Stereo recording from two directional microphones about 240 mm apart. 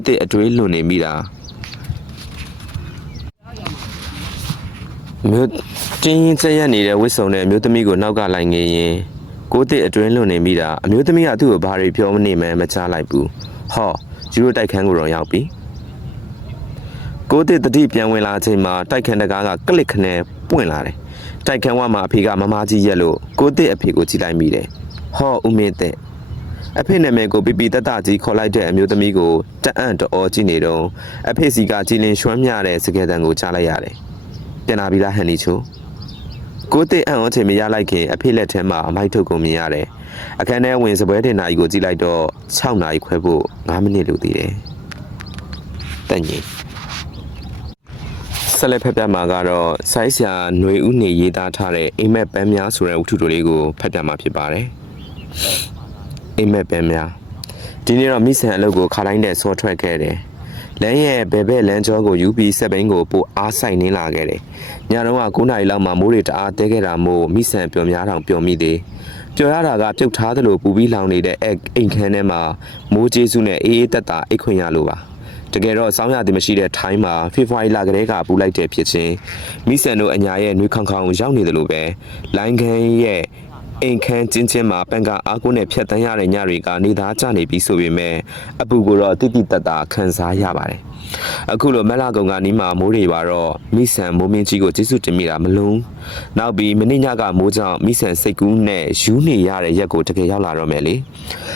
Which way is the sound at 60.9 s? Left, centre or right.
Centre.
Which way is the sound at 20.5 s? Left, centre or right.
Centre.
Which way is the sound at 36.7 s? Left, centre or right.
Centre.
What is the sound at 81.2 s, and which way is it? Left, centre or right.
A man's voice, left.